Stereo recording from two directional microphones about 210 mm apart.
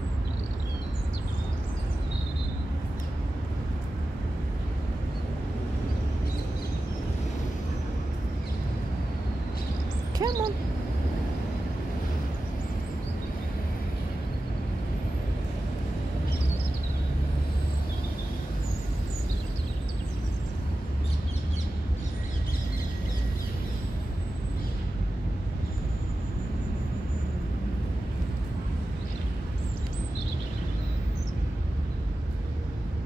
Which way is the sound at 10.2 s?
20° right (ahead or behind).